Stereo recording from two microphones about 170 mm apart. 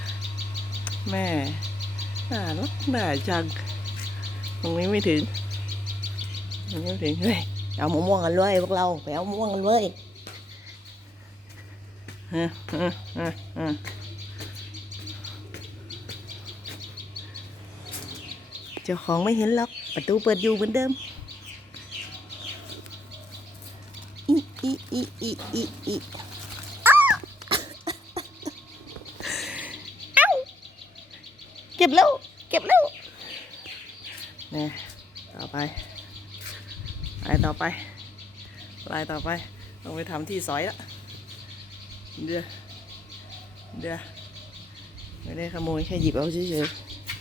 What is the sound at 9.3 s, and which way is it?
Speech, 40° right (ahead or behind).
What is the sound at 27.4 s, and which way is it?
Cough, 30° right (ahead or behind).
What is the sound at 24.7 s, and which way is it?
Speech, 70° right (ahead or behind).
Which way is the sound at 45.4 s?
10° left (ahead or behind).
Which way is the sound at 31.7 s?
Centre (ahead or behind).